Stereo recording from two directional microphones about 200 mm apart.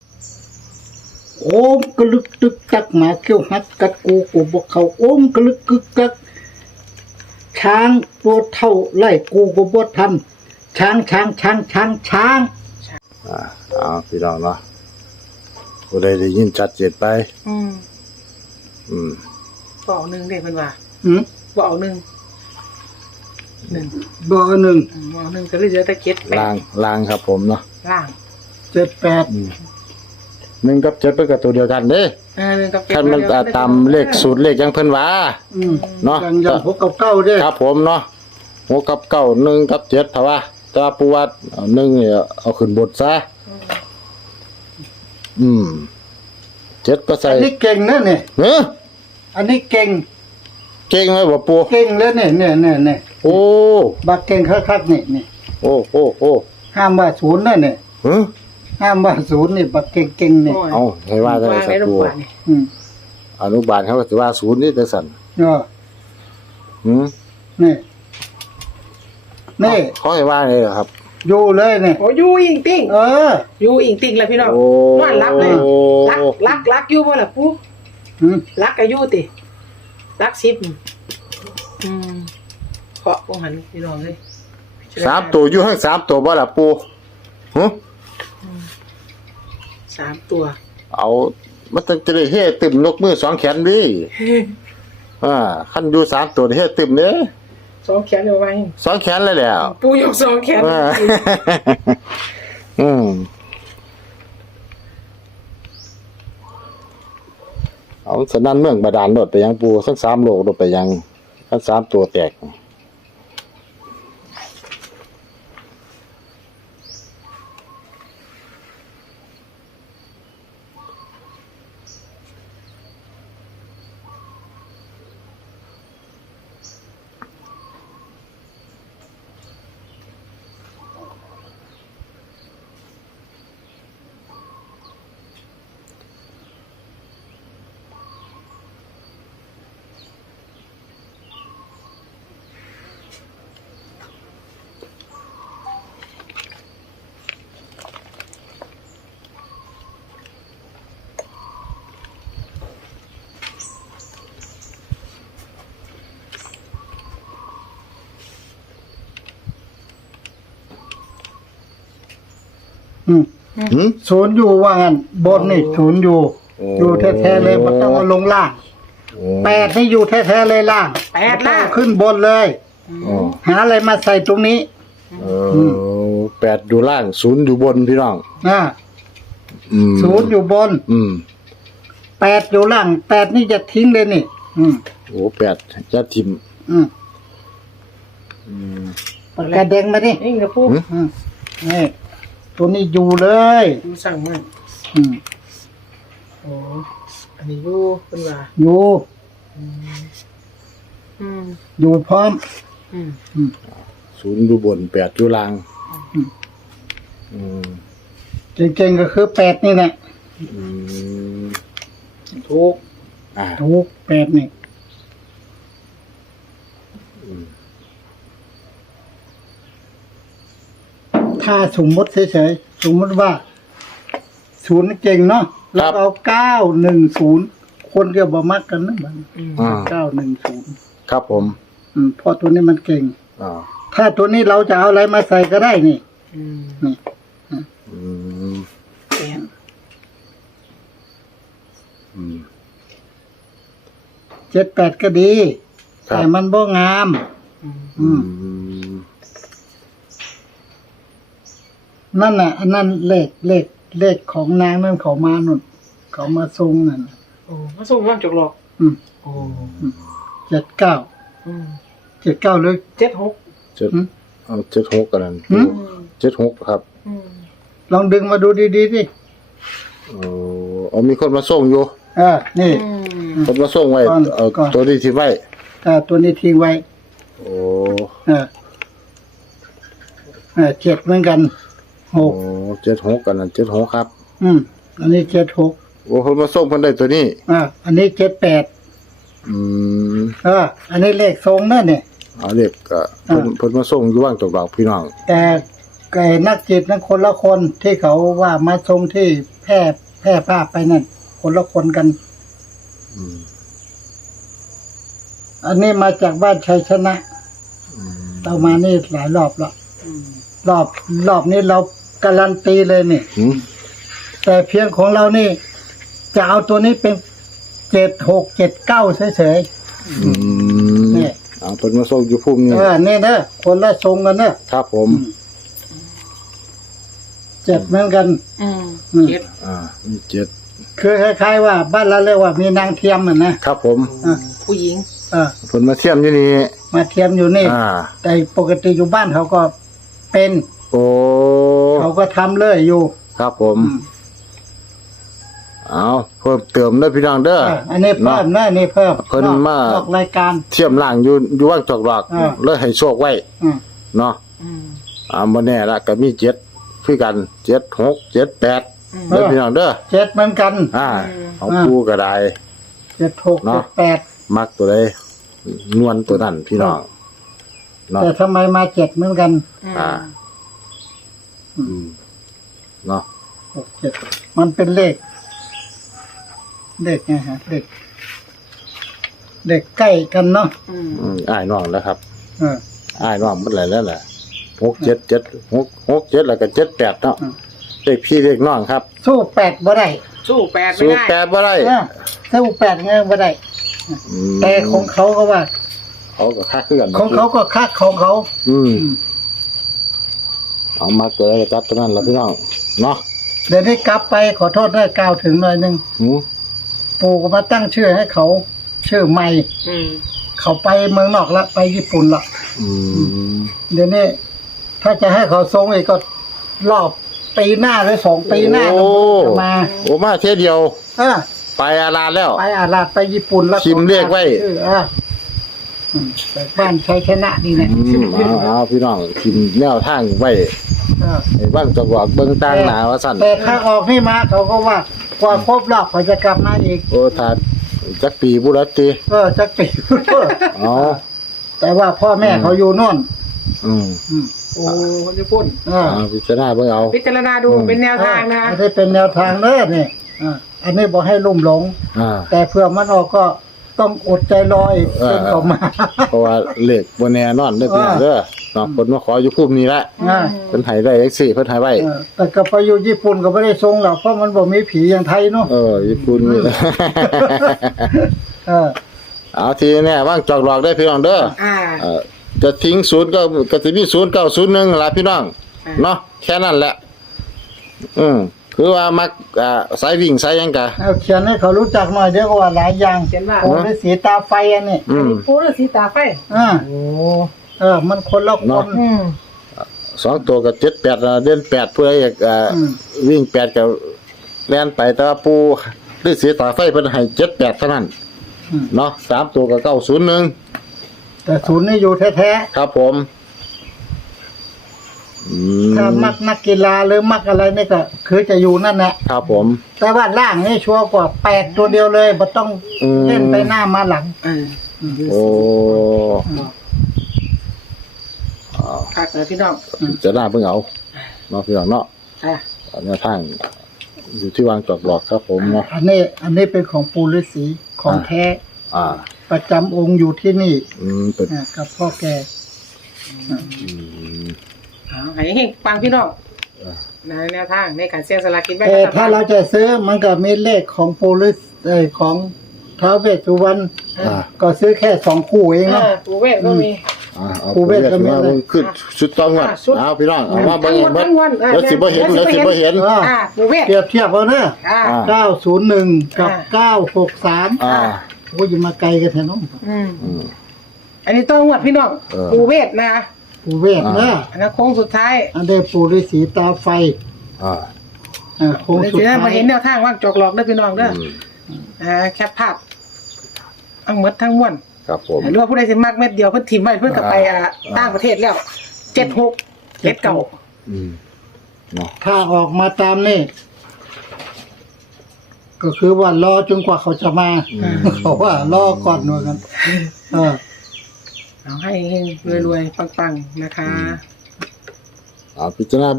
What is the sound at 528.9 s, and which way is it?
Speech, 20° left (ahead or behind).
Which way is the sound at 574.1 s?
60° left (ahead or behind).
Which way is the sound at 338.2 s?
5° right (ahead or behind).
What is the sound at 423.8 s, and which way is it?
Speech, 20° left (ahead or behind).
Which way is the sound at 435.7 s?
5° right (ahead or behind).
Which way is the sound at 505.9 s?
5° right (ahead or behind).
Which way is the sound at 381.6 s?
20° left (ahead or behind).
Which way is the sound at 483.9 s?
Centre (ahead or behind).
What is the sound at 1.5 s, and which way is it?
Speech, centre (ahead or behind).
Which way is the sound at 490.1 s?
25° left (ahead or behind).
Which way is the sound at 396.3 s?
45° left (ahead or behind).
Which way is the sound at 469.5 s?
20° left (ahead or behind).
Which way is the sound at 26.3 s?
15° left (ahead or behind).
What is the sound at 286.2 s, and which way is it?
Speech, 15° left (ahead or behind).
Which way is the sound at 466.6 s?
20° left (ahead or behind).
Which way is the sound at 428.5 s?
20° left (ahead or behind).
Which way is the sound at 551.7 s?
35° left (ahead or behind).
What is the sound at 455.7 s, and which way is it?
Speech, 10° right (ahead or behind).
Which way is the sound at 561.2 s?
55° left (ahead or behind).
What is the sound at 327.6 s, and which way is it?
A man's voice, 5° right (ahead or behind).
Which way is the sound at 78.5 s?
55° left (ahead or behind).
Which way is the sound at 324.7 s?
15° left (ahead or behind).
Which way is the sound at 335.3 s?
Centre (ahead or behind).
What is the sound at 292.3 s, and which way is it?
Speech, 35° left (ahead or behind).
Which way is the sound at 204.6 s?
30° left (ahead or behind).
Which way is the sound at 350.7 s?
20° left (ahead or behind).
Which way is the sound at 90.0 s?
55° left (ahead or behind).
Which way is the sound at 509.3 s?
20° left (ahead or behind).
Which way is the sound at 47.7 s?
Centre (ahead or behind).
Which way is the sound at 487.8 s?
5° right (ahead or behind).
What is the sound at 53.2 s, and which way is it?
Speech, 20° left (ahead or behind).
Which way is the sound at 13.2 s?
15° left (ahead or behind).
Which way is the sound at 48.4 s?
20° left (ahead or behind).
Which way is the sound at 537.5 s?
55° left (ahead or behind).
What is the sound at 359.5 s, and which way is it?
Speech, 20° left (ahead or behind).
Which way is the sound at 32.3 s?
55° left (ahead or behind).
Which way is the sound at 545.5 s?
Centre (ahead or behind).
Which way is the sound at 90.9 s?
5° left (ahead or behind).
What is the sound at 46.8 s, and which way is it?
Speech, 25° left (ahead or behind).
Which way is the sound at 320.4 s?
30° left (ahead or behind).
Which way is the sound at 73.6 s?
60° left (ahead or behind).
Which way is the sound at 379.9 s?
5° right (ahead or behind).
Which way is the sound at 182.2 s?
Centre (ahead or behind).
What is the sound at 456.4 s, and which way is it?
Speech, 25° left (ahead or behind).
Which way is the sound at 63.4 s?
5° left (ahead or behind).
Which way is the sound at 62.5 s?
20° right (ahead or behind).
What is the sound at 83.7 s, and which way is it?
A woman's voice, 55° left (ahead or behind).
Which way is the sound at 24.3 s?
5° right (ahead or behind).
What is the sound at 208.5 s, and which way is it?
Speech, 5° right (ahead or behind).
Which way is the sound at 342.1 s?
5° right (ahead or behind).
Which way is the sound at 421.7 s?
20° left (ahead or behind).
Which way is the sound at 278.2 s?
10° right (ahead or behind).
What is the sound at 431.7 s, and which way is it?
Speech, 20° left (ahead or behind).